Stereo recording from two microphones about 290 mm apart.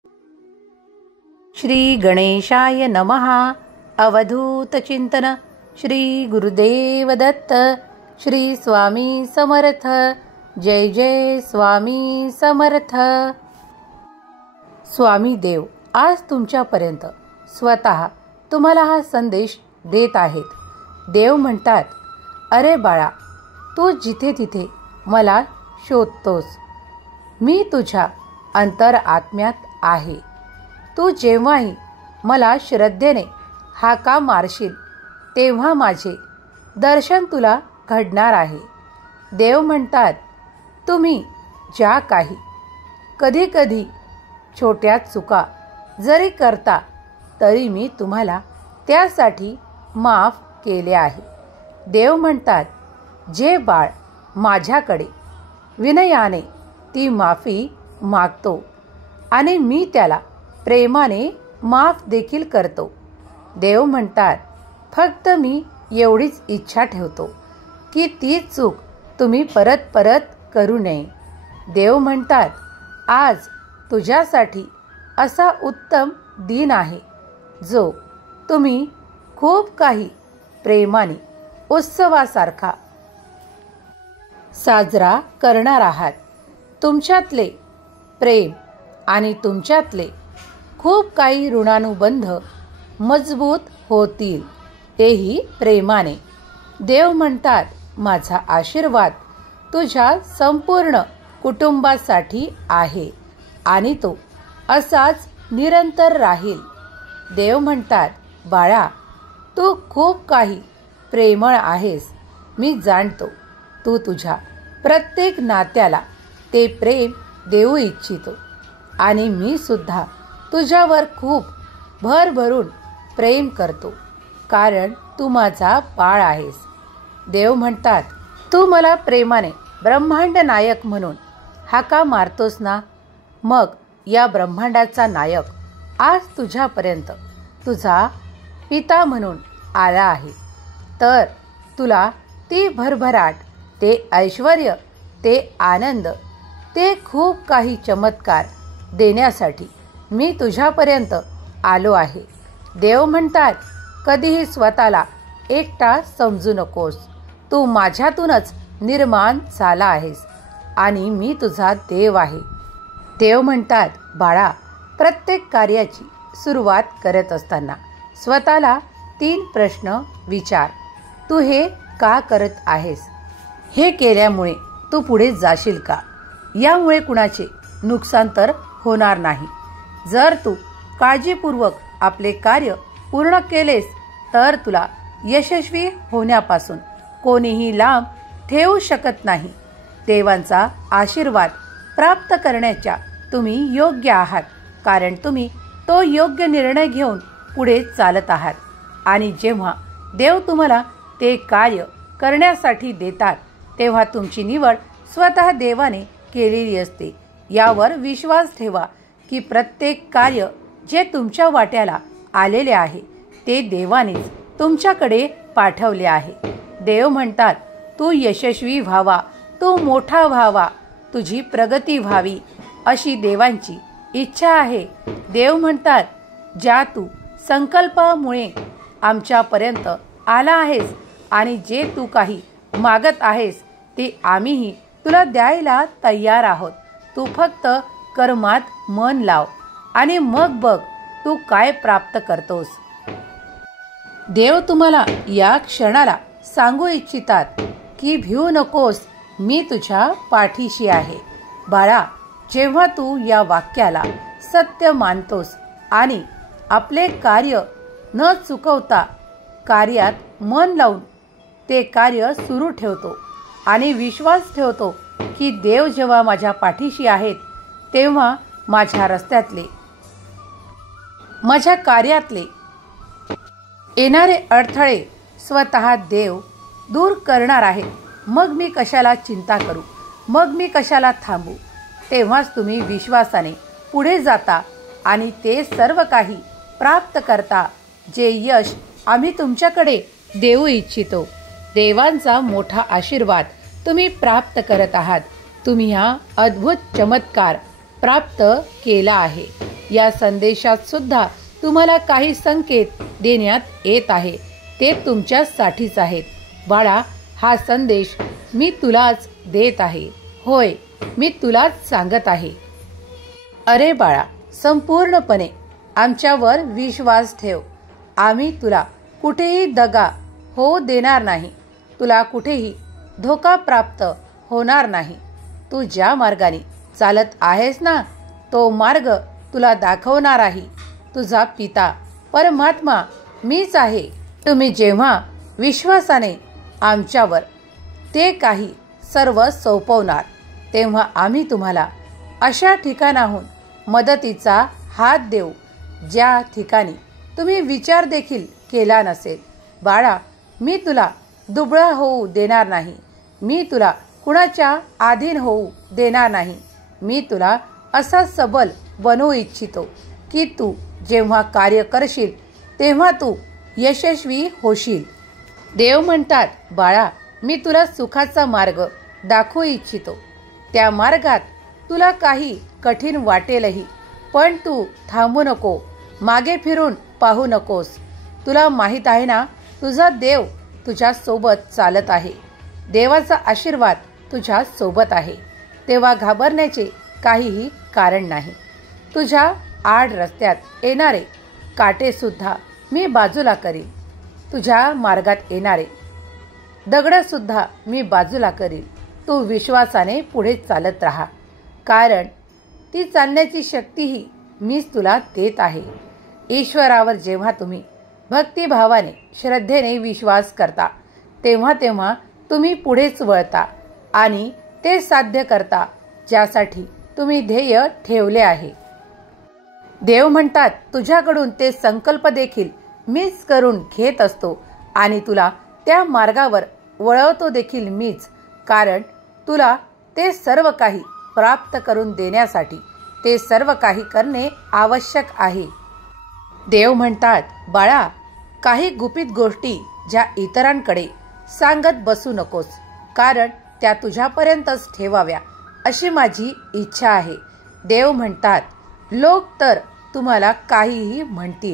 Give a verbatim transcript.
श्री गणेशाय नमः. अवधूत चिंतन. श्री गुरुदेव दत्त. श्री स्वामी समर्थ. जय जय स्वामी समर्थ. स्वामी देव आज तुमच्यापर्यंत स्वतः तुम्हाला हा संदेश देत आहेत. देव म्हणतात, अरे बाळा, तू जिथे तिथे मला शोधतोस. मी तुझ्या अंतरआत्म्यात आहे. तू जेव्हाही मला श्रद्धेने हाका मारशील तेव्हा माझे दर्शन तुला घडणार आहे. देव म्हणतात, तुम्ही ज्या काही कधी कधी छोट्या चुका जरी करता तरी मी तुम्हाला त्यासाठी माफ केले आहे. देव म्हणतात, जे बाळ माझ्याकडे विनयाने ती माफी मागतो आणि मी त्याला प्रेमाने माफ देखील करतो. देव म्हणतात, फक्त मी एवढीच इच्छा ठेवतो की ती चूक तुम्ही परत परत करू नये. देव म्हणतात, आज तुझ्यासाठी असा उत्तम दिन आहे जो तुम्ही खूप काही प्रेमाने उत्सवासारखा साजरा करणार आहात. तुमच्यातले प्रेम आणि तुमच्यातले खूप काही ऋणानुबंध मजबूत होतील, तेही प्रेमाने. देव म्हणतात, माझा आशीर्वाद तुझ्या संपूर्ण कुटुंबासाठी आहे आणि तो असाच निरंतर राहील. देव म्हणतात, बाळा, तू खूप काही प्रेमळ आहेस. मी जाणतो तू तुझ्या प्रत्येक नात्याला ते प्रेम देऊ इच्छितो आणि मी सुद्धा तुझ्यावर खूप भरभरून प्रेम करतो, कारण तू माझा बाळ आहेस. देव म्हणतात, तू मला प्रेमाने ब्रह्मांड नायक म्हणून हाका मारतोस ना, मग या ब्रह्मांडाचा नायक आज तुझ्यापर्यंत तुझा पिता म्हणून आला आहे. तर तुला ती भरभराट, ते ऐश्वर्य, ते आनंद, ते खूप काही चमत्कार देण्यासाठी मी तुझ्यापर्यंत आलो आहे. देव म्हणतात, कधीही स्वतःला एकटा समजू नकोस. तू माझ्यातूनच निर्माण झाला आहेस आणि मी तुझा देव आहे. देव म्हणतात, बाळा, प्रत्येक कार्याची सुरुवात करत असताना स्वतःला तीन प्रश्न विचार. तू हे का करत आहेस? हे केल्यामुळे तू पुढे जाशील का? यामुळे कुणाचे नुकसान तर होणार नाही. जर तू काळजीपूर्वक आपले कार्य पूर्ण केलेस तर तुला यशस्वी होण्यापासून कोणीही लांब ठेवू शकत नाही. देवांचा आशीर्वाद प्राप्त करण्याच्या तुम्ही योग्य आहात, कारण तुम्ही तो योग्य निर्णय घेऊन पुढे चालत आहात. आणि जेव्हा देव तुम्हाला ते कार्य करण्यासाठी देतात तेव्हा तुमची निवड स्वतः देवाने केलेली असते. यावर विश्वास ठेवा की प्रत्येक कार्य जे तुमच्या वाट्याला आलेले आहे ते देवानेच तुमच्याकडे पाठवले आहे. देव म्हणतात, तू यशस्वी व्हावा, तू मोठा व्हावा, तुझी प्रगती व्हावी अशी देवांची इच्छा आहे. देव म्हणतात, ज्या तू संकल्पामुळे आमच्यापर्यंत आला आहेस आणि जे तू काही मागत आहेस ते आम्हीही तुला द्यायला तयार आहोत. तू फक्त कर्मात मन लाव आणि मग बघ तू काय प्राप्त करतोस. देव तुम्हाला या क्षणाला सांगू इच्छितात की भिऊ नकोस, मी तुझ्या पाठीशी आहे. बाळा, जेव्हा तू या वाक्याला सत्य मानतोस आणि आपले कार्य न चुकवता कार्यात मन लावून ते कार्य सुरू ठेवतो आणि विश्वास ठेवतो की देव जेव्हा माझ्या पाठीशी आहेत तेव्हा माझ्या रस्त्यातले, माझ्या कार्यातले येणारे अडथळे स्वतः देव दूर करणार आहे, मग मी कशाला चिंता करू, मग मी कशाला थांबू. तेव्हाच तुम्ही विश्वासाने पुढे जाता आणि ते सर्व काही प्राप्त करता जे यश आम्ही तुमच्याकडे देऊ इच्छितो. देवांचा मोठा आशीर्वाद तुम्ही प्राप्त करत आहात. तुम्ही हा अद्भुत चमत्कार प्राप्त केला आहे. या संदेशात सुद्धा तुम्हाला काही संकेत देण्यात येत आहे, ते तुमच्यासाठीच आहेत. बाळा, हा संदेश मी तुलाच देत आहे. होय, मी तुलाच सांगत आहे. अरे बाळा, संपूर्णपणे आमच्यावर विश्वास ठेव. आम्ही तुला कुठेही दगा होऊ देणार नाही. तुला कुठेही धोका प्राप्त होणार नाही. तू ज्या मार्गाने चालत आहेस ना, तो मार्ग तुला दाखवणार आहे तुझा पिता परमात्मा मीच आहे. तुम्ही जेव्हा विश्वासाने आमच्यावर ते काही सर्व सोपवणार तेव्हा आम्ही तुम्हाला अशा ठिकाणाहून मदतीचा हात देऊ ज्या ठिकाणी तुम्ही विचार देखील केला नसेल. बाळा, मी तुला दुबळा होऊ देणार नाही. मी तुला कुणाच्या अधीन होऊ देणार नाही. मी तुला असा सबल बनवू इच्छितो की तू जेव्हा कार्य करशील तेव्हा तू यशस्वी होशील. देव म्हणतात, बाळा, मी तुला सुखाचा मार्ग दाखवू इच्छितो. त्या मार्गात तुला काही कठीण वाटेलही, पण तू थांबू नको, मागे फिरून पाहू नकोस. तुला माहित आहे ना, तुझा देव तुझ्या सोबत चालत आहे. देवाचा आशीर्वाद तुझ्या सोबत आहे. तेव्हा घाबरण्याचे काहीही कारण नाही. तुझ्या आड रस्त्यात येणारे काटे सुद्धा मी बाजूला करीन. तुझ्या मार्गात येणारे दगड सुद्धा मी बाजूला करीन. तू विश्वासाने पुढे चालत राहा, कारण ती चालण्याची शक्तीही मीच तुला देत आहे. ईश्वरावर जेव्हा तुम्ही भक्तिभावाने श्रद्धेने विश्वास करता तेव्हा तेव्हा तुम्ही पुढेच वळता आणि ते साध्य करता ज्यासाठी तुम्ही ध्येय ठेवले आहे. देव म्हणतात, तुझ्याकडून ते संकल्प देखील मीच करून घेत असतो आणि तुला त्या मार्गावर वळवतो देखील मीच, कारण तुला ते सर्व काही प्राप्त करून देण्यासाठी ते सर्व काही करणे आवश्यक आहे. देव म्हणतात, बाळा, काही गुपित गोष्टी ज्या इतरांकडे सांगत बसू नकोस, कारण त्या तुझ्यापर्यंतच ठेवाव्या अशी माझी इच्छा आहे. देव म्हणतात, लोक तर तुम्हाला काहीही म्हणतील,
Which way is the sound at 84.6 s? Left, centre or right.
Centre.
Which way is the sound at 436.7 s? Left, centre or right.
Centre.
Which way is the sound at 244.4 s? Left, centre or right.
Centre.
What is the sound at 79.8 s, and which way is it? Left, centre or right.
A woman's voice, centre.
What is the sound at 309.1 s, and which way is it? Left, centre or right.
A woman's voice, centre.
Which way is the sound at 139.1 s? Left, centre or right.
Centre.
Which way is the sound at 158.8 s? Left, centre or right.
Centre.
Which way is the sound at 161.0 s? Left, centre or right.
Right.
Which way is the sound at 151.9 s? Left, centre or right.
Centre.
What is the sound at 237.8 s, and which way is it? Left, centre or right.
A woman's voice, centre.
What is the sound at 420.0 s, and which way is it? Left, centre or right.
A woman's voice, centre.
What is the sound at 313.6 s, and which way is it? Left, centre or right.
A woman's voice, centre.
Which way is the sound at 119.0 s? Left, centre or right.
Centre.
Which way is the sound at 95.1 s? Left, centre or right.
Centre.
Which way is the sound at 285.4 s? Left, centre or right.
Centre.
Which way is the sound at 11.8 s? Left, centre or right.
Centre.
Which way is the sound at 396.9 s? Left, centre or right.
Centre.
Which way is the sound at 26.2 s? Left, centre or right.
Centre.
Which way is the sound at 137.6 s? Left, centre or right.
Centre.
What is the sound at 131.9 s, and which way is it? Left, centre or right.
A woman's voice, centre.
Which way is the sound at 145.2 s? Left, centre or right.
Centre.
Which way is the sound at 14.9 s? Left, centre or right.
Centre.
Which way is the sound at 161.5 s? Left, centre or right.
Centre.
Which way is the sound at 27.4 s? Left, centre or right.
Centre.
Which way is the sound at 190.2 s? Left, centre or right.
Centre.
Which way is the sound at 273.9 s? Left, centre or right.
Centre.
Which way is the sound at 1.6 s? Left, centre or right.
Centre.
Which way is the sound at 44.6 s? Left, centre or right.
Centre.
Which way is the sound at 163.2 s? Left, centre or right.
Centre.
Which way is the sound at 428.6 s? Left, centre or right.
Centre.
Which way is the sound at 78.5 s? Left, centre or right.
Centre.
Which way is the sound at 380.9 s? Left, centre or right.
Centre.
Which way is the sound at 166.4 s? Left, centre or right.
Centre.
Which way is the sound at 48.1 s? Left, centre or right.
Centre.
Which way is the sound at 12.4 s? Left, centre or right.
Centre.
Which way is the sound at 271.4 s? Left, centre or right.
Centre.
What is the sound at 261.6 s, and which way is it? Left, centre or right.
A woman's voice, centre.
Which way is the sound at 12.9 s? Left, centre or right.
Centre.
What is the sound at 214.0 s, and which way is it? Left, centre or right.
A woman's voice, centre.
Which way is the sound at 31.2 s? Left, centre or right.
Centre.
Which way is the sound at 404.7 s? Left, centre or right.
Centre.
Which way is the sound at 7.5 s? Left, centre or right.
Centre.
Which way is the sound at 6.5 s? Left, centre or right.
Centre.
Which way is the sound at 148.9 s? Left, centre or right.
Right.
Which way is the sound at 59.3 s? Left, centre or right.
Centre.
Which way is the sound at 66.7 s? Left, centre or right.
Centre.